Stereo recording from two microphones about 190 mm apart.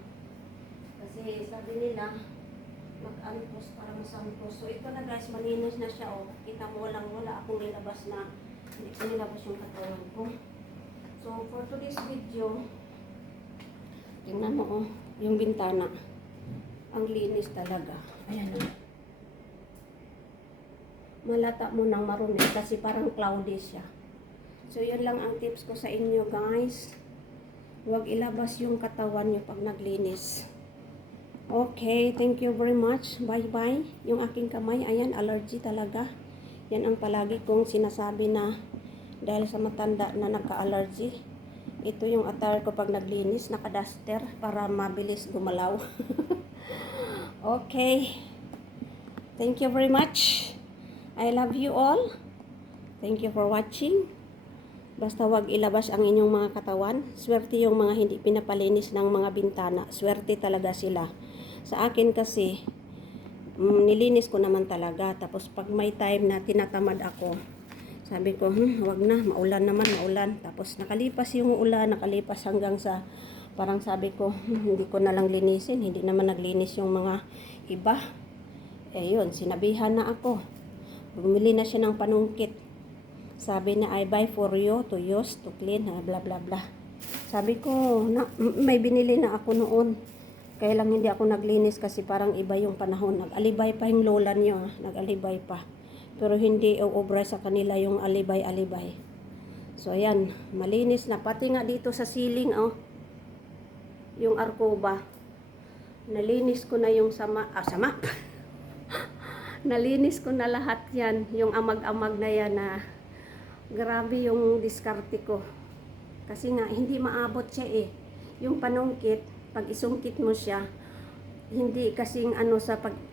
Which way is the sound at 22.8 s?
40° left (ahead or behind).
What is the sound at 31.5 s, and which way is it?
A woman's voice, 30° left (ahead or behind).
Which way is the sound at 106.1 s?
5° left (ahead or behind).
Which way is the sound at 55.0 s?
30° left (ahead or behind).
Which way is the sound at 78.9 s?
20° left (ahead or behind).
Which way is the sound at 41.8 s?
20° left (ahead or behind).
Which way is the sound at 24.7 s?
45° left (ahead or behind).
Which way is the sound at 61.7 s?
30° left (ahead or behind).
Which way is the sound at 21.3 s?
40° left (ahead or behind).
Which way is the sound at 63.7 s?
30° left (ahead or behind).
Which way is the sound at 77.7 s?
40° left (ahead or behind).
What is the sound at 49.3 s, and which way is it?
A woman's voice, 20° left (ahead or behind).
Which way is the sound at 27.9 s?
45° left (ahead or behind).